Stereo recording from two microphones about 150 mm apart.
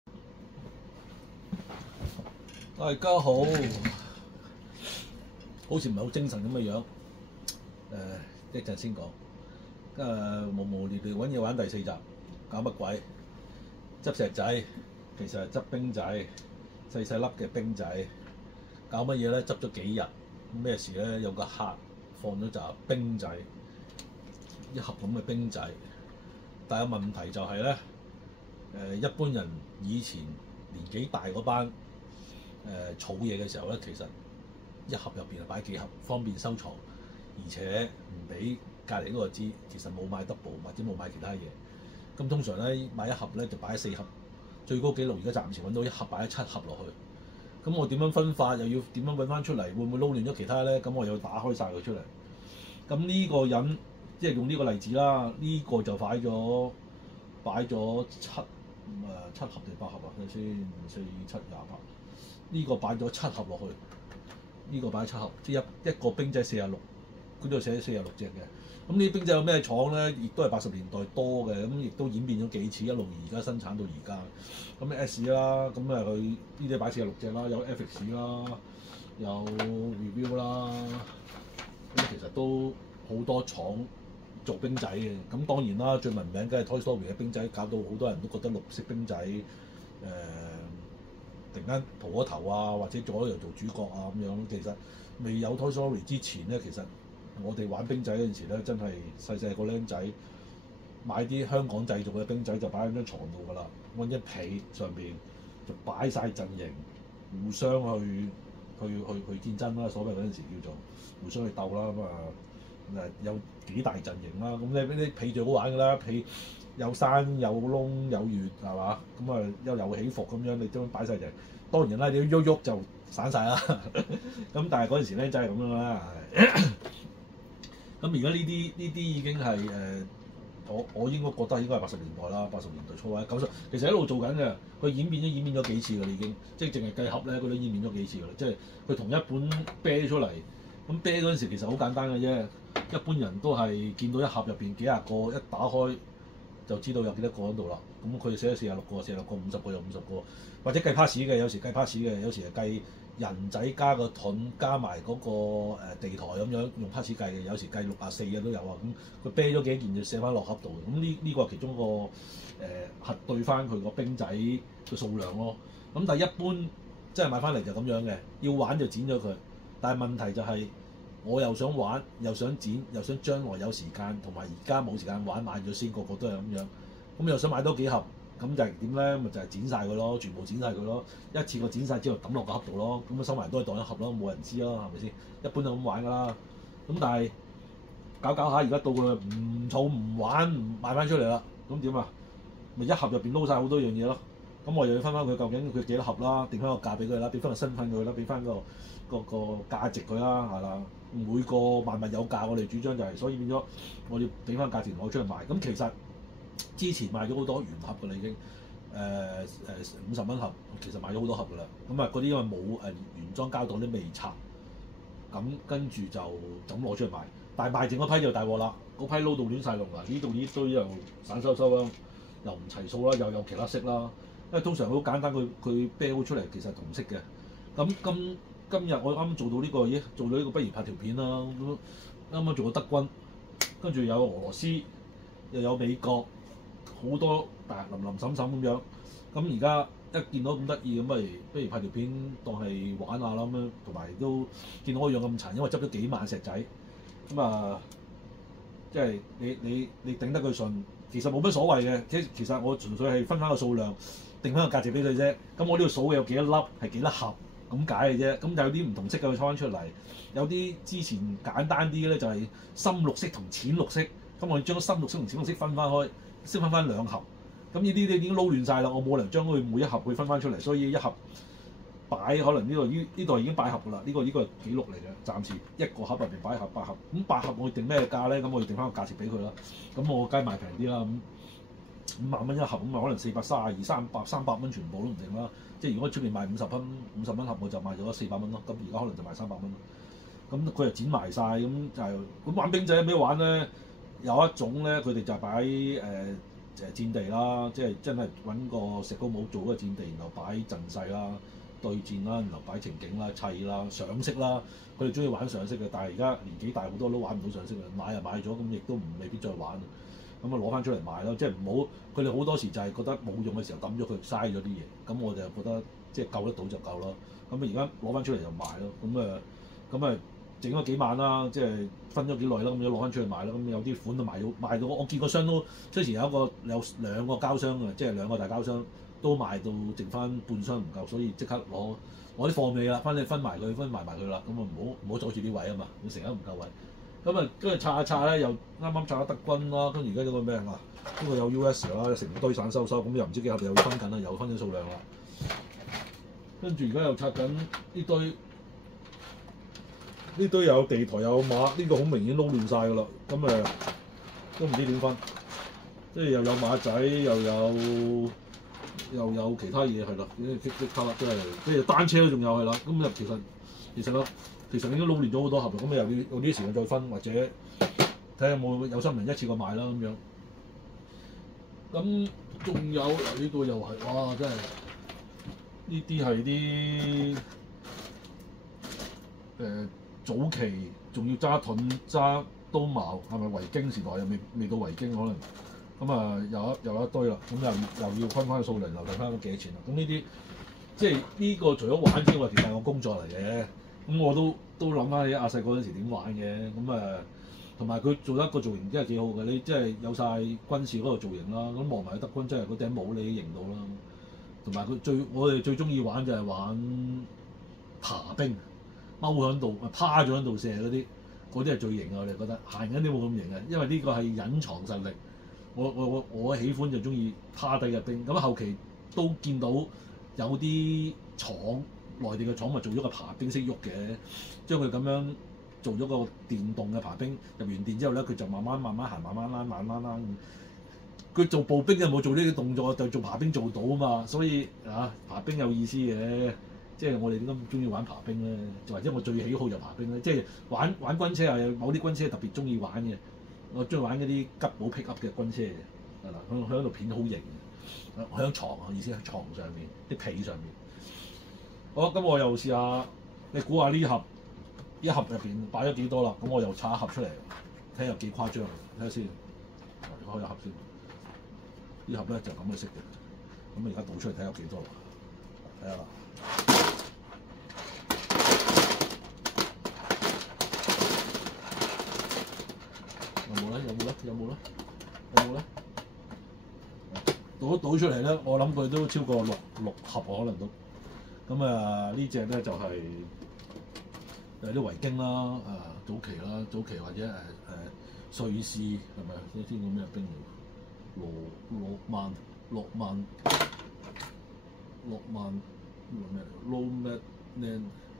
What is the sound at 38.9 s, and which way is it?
Speech, 30° right (ahead or behind).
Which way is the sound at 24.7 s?
25° right (ahead or behind).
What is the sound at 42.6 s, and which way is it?
Speech, 30° right (ahead or behind).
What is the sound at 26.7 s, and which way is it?
Speech, 30° right (ahead or behind).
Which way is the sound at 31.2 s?
30° right (ahead or behind).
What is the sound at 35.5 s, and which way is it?
Speech, 30° right (ahead or behind).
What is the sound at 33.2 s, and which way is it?
Speech, 30° right (ahead or behind).